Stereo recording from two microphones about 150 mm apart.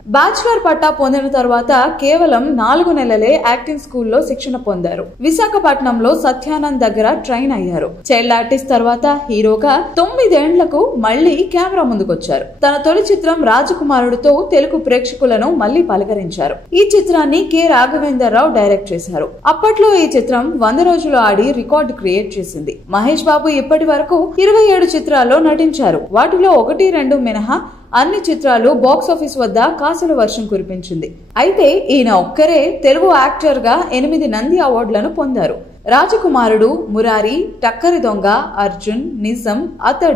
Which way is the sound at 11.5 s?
20° left (ahead or behind).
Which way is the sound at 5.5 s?
20° left (ahead or behind).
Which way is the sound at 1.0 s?
20° left (ahead or behind).